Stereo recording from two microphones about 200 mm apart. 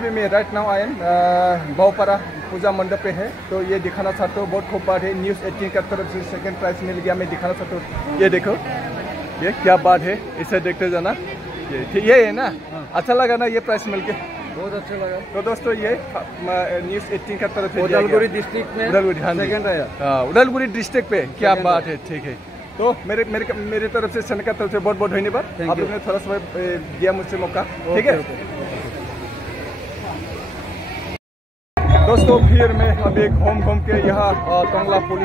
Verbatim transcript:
मैं right now I am बावपारा पूजा मंडप पे है, तो ये दिखाना चाहता हूँ। बहुत खूब बात है, न्यूज़ एटीन का तरफ से सेकंड प्राइज मिल गया। मैं दिखाना चाहता हूँ, ये देखो, ये क्या बात है, इसे देखते जाना। ये ये है ना, अच्छा लगा ना ये प्राइज मिल के? बहुत अच्छा लगा। तो दोस्तों ये न्यूज़ एटीन का तरफ से उदालगुरी डिस्ट्रिक्ट में सेकंड आया। हाँ, उदालगुरी डिस्ट्रिक्ट पे, क्या बात है, ठीक है। तो मेरे मेरे मेरे तरफ से चैनल का तरफ से बहुत बहुत धन्यवाद, आप लोगों ने थोड़ा सा दिया मुझसे मौका, ठीक है। दोस्तों फिर मैं अभी घूम घूम के यहाँ टोंगला पुलिस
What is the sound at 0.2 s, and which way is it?
Speech, 15° left (ahead or behind).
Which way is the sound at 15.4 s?
10° left (ahead or behind).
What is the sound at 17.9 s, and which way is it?
Speech, 10° right (ahead or behind).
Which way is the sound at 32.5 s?
10° left (ahead or behind).